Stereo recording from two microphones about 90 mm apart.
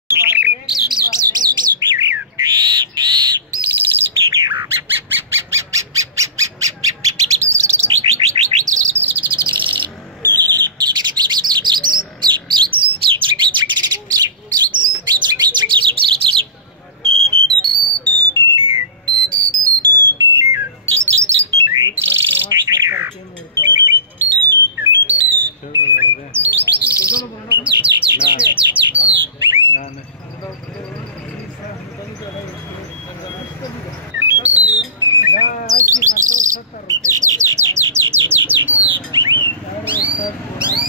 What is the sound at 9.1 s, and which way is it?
Chirp, 25° left (ahead or behind).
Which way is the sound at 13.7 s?
50° right (ahead or behind).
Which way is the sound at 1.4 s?
50° right (ahead or behind).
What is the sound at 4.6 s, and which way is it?
Squawk, 25° right (ahead or behind).